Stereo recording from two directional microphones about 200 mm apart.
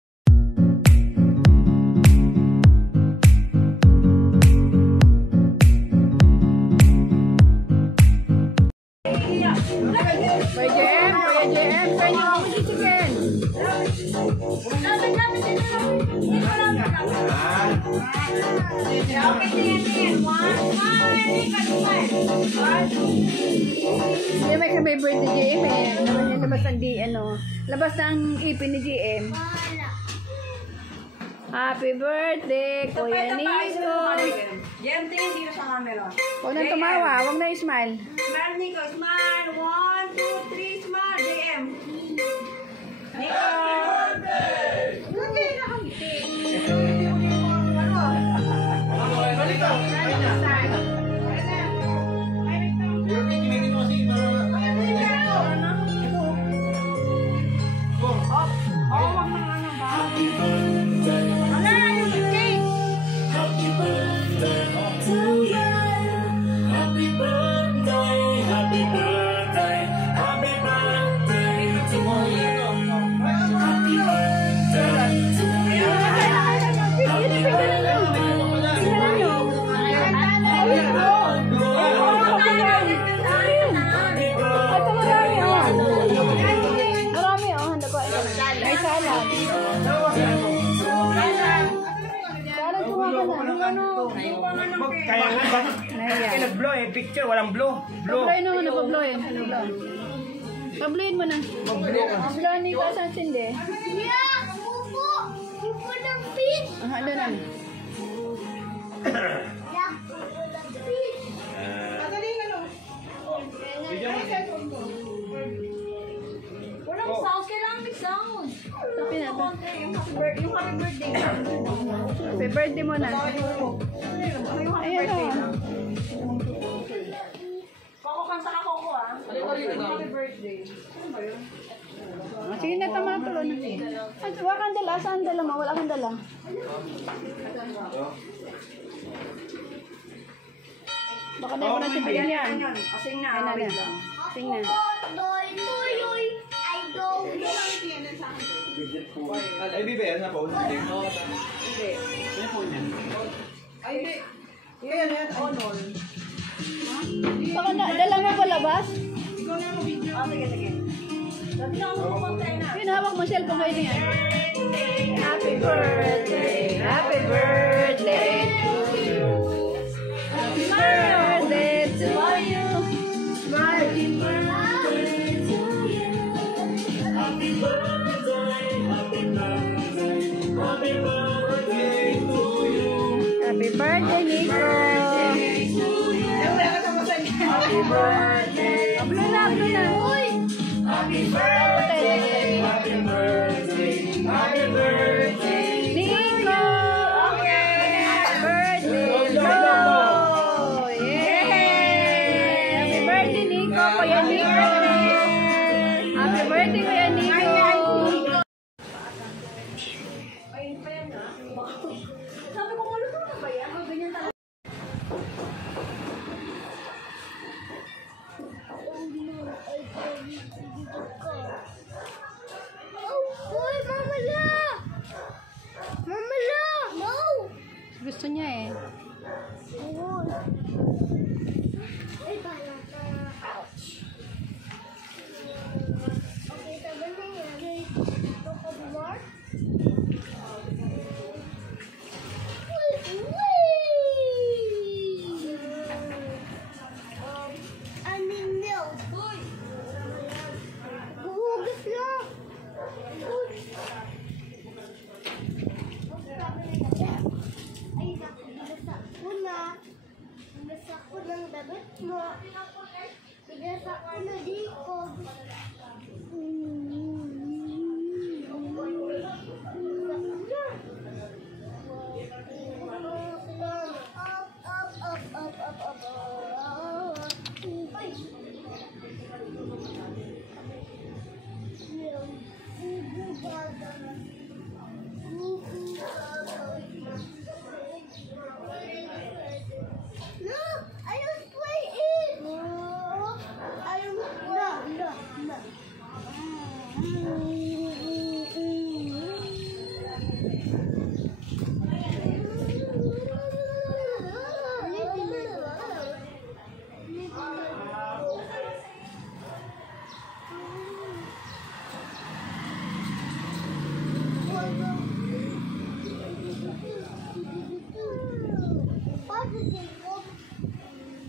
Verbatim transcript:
Kuya J M, Kuya J M, saan yung ako si Chicken? Hindi may ka-favorite ni J M eh. Labas ang di, ano, labas ang ipin ni J M. Happy birthday, Kuya Nico. J M, tingin dito sa camera. Huwag nang tumawa, huwag na smile. Smile, Nico, smile. One, two, three, smile, J M. Nico. Kaya nga ba? Kaya nag-blow eh, picture, walang blow. Blow. Pabloyin naman na, pabloyin. Pabloyin mo na. Pabloyin ka. Pabloyin ni Kasan Sinde. Yeah! Kupo! Kupo ng fish! Ah, ano na? Yeah! Kupo ng fish! Pagaling ano? Walang sound, kailangan may sound. Sabi na ito. Yung happy birthday. Happy birthday mo na. Ayan o. Koko, kanta ka Koko ah. Happy birthday. Ano ba yun? Sige na, tama tulo na. Wala kang dala. Saan dala mo? Wala kang dala. Baka na ako na sabihin yan. Asing na. Asing na. Asing na. Ay, Bibi, ano na po? Hindi. Ano po niyan? Ay, hindi. Kaya na yan, Onol. Baka na, dala mo palabas? Ikaw na mo video. Ah, sige, sige. Pinahawak mo cellphone kayo niya. Happy birthday, happy birthday to you. Happy birthday to you. Happy birthday to you. Happy birthday, happy birthday, happy birthday to you. Happy birthday, Nico. Happy birthday. Ablo na, ablo na. Uy. Happy birthday, happy birthday, happy birthday, Nico. Okay. Birthday, Lo. Yay. Happy birthday, Nico. Kuya Nico. Happy birthday, Kuya Nico. Ayun pa yan, ha? Sabi ko, maluto na ba yan? Ganyan talaga. Gusto niya eh. Oo. Ay, bala ka. Ouch. Okay, tabi na yan. Ito ka buwar?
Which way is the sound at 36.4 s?
15° right (ahead or behind).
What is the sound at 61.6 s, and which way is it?
Music, 35° left (ahead or behind).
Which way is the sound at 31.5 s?
5° right (ahead or behind).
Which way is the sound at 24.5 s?
20° right (ahead or behind).